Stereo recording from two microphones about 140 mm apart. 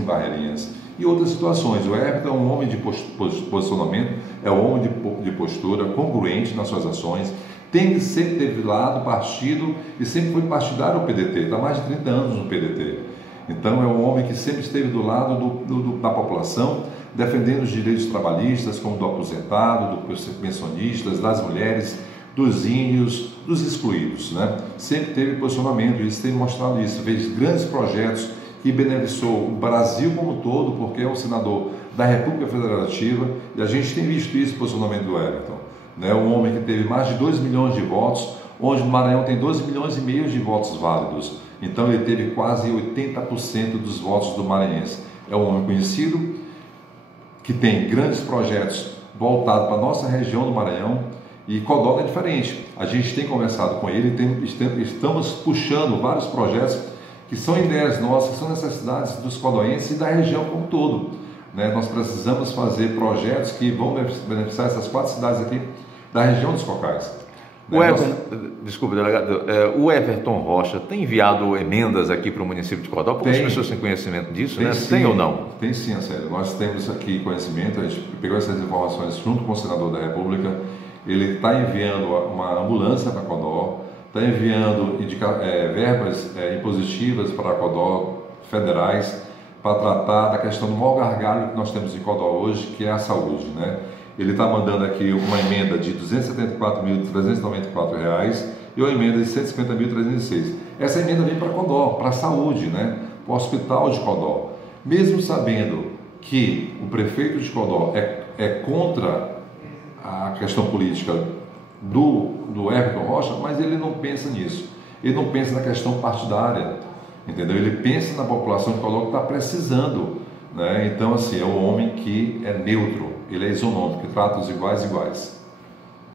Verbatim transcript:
barreirinhas. E outras situações. O Everton é um homem de posicionamento, é um homem de postura, congruente nas suas ações, tem que sempre ter lado partido e sempre foi partidário do P D T, está há mais de trinta anos no P D T. Então é um homem que sempre esteve do lado do, do, da população, defendendo os direitos trabalhistas, como do aposentado, dos pensionistas, das mulheres, dos índios, dos excluídos, né? Sempre teve posicionamento, eles têm mostrado isso, fez grandes projetos que beneficiou o Brasil como um todo, porque é um senador da República Federativa, e a gente tem visto isso, o posicionamento do Everton, né? Um homem que teve mais de dois milhões de votos, onde o Maranhão tem doze milhões e meio de votos válidos, então ele teve quase oitenta por cento dos votos do maranhense. É um homem conhecido, que tem grandes projetos voltados para a nossa região do Maranhão, e Codó é diferente. A gente tem conversado com ele, tem, estamos puxando vários projetos que são ideias nossas, que são necessidades dos codoenses e da região como um todo, né? Nós precisamos fazer projetos que vão beneficiar essas quatro cidades aqui da região dos Cocais. O né? Everton, Nós... Desculpa, delegado, o Everton Rocha tem enviado emendas aqui para o município de Codó, porque tem, as pessoas têm conhecimento disso, tem, né? Sim, tem ou não? Tem sim, Célio. Nós temos aqui conhecimento, a gente pegou essas informações junto com o senador da República. Ele está enviando uma ambulância para Codó, está enviando indica, é, verbas é, impositivas para Codó, federais, para tratar da questão do maior gargalo que nós temos em Codó hoje, que é a saúde, né? Ele está mandando aqui uma emenda de duzentos e setenta e quatro mil trezentos e noventa e quatro reais e uma emenda de cento e cinquenta mil trezentos e seis. Essa emenda vem para Codó, para a saúde, né? Para o hospital de Codó. Mesmo sabendo que o prefeito de Codó é, é contra a questão política do, do Everton Rocha, mas ele não pensa nisso. Ele não pensa na questão partidária, entendeu? Ele pensa na população de Codó que está precisando, né? Então, assim, é um homem que é neutro, ele é isonômico, que trata os iguais iguais.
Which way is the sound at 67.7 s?
10° left (ahead or behind).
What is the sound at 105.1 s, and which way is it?
A man's voice, 10° left (ahead or behind).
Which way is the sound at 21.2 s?
15° left (ahead or behind).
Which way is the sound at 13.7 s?
15° left (ahead or behind).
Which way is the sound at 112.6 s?
10° left (ahead or behind).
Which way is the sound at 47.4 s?
10° left (ahead or behind).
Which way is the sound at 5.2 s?
15° left (ahead or behind).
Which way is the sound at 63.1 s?
15° left (ahead or behind).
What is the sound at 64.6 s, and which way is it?
Speech, 5° left (ahead or behind).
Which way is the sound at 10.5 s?
15° left (ahead or behind).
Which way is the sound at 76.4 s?
15° left (ahead or behind).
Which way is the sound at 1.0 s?
15° left (ahead or behind).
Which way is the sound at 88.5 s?
10° left (ahead or behind).